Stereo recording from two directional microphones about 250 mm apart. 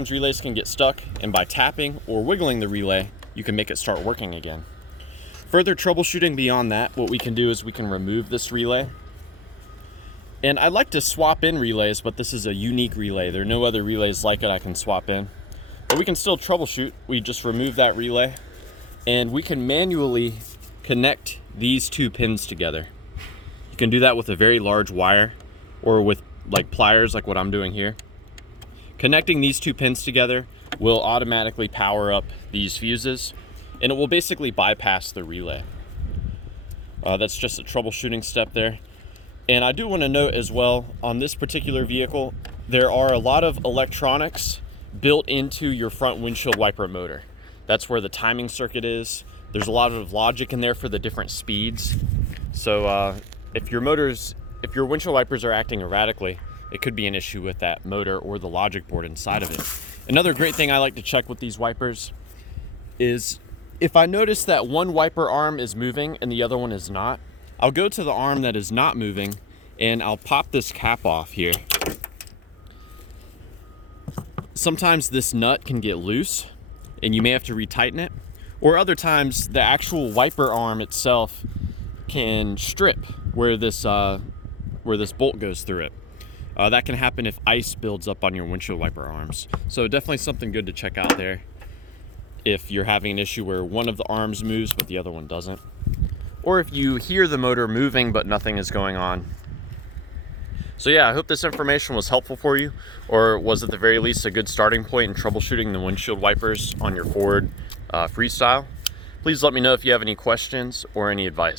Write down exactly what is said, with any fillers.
Relays can get stuck, and by tapping or wiggling the relay, you can make it start working again. Further troubleshooting beyond that, what we can do is we can remove this relay. And I like to swap in relays, but this is a unique relay. There are no other relays like it I can swap in. But we can still troubleshoot. We just remove that relay, and we can manually connect these two pins together. You can do that with a very large wire or with like pliers, like what I'm doing here. Connecting these two pins together will automatically power up these fuses, and it will basically bypass the relay. Uh, that's just a troubleshooting step there. And I do want to note as well, on this particular vehicle, there are a lot of electronics built into your front windshield wiper motor. That's where the timing circuit is. There's a lot of logic in there for the different speeds. So uh, if your motors, if your windshield wipers are acting erratically, it could be an issue with that motor or the logic board inside of it. Another great thing I like to check with these wipers is if I notice that one wiper arm is moving and the other one is not, I'll go to the arm that is not moving and I'll pop this cap off here. Sometimes this nut can get loose and you may have to retighten it, or other times the actual wiper arm itself can strip where this, uh, where this bolt goes through it. Uh, that can happen if ice builds up on your windshield wiper arms. So definitely something good to check out there if you're having an issue where one of the arms moves but the other one doesn't. Or if you hear the motor moving but nothing is going on. So yeah, I hope this information was helpful for you, or was at the very least a good starting point in troubleshooting the windshield wipers on your Ford uh, Freestyle. Please let me know if you have any questions or any advice.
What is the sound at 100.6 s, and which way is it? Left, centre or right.
Speech, left.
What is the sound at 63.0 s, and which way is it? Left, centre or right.
Speech, left.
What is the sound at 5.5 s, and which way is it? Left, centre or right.
Speech, left.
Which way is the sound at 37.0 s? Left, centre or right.
Left.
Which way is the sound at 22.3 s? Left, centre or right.
Left.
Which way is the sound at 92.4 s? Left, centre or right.
Left.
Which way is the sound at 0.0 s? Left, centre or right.
Left.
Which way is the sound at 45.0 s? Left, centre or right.
Left.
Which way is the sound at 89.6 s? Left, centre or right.
Left.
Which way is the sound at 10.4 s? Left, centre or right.
Left.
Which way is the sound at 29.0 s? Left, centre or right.
Left.